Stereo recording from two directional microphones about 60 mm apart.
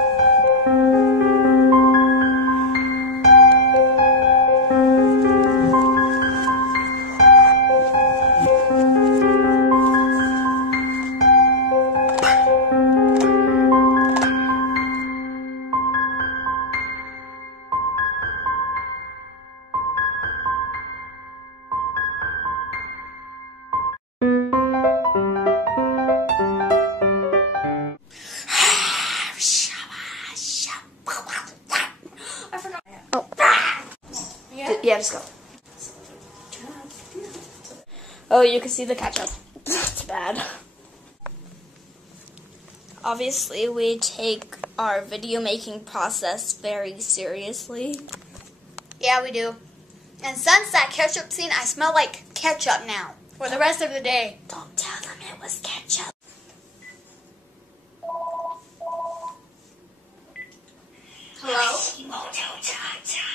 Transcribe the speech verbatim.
Yeah, just go. Oh, you can see the ketchup. That's bad. Obviously, we take our video making process very seriously. Yeah, we do. And since that ketchup scene, I smell like ketchup now for the rest of the day. Don't tell them it was ketchup. Hello?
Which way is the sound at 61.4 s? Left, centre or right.
Centre.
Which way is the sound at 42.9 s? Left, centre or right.
Centre.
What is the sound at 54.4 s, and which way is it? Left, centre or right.
Whispering, centre.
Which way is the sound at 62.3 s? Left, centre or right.
Centre.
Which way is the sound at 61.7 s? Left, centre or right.
Centre.